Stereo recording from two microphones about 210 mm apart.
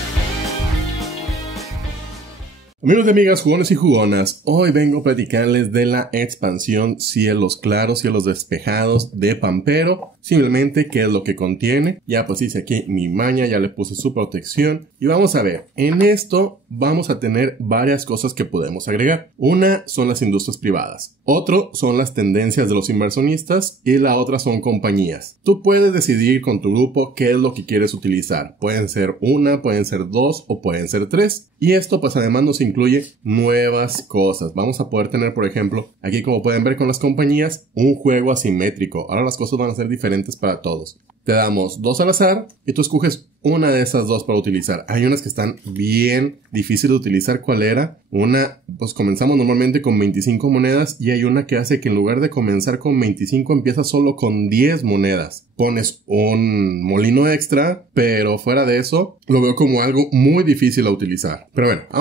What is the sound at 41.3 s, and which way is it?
Speech, 45° right (ahead or behind).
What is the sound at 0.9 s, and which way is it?
Music, centre (ahead or behind).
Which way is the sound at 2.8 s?
40° right (ahead or behind).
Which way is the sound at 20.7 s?
40° right (ahead or behind).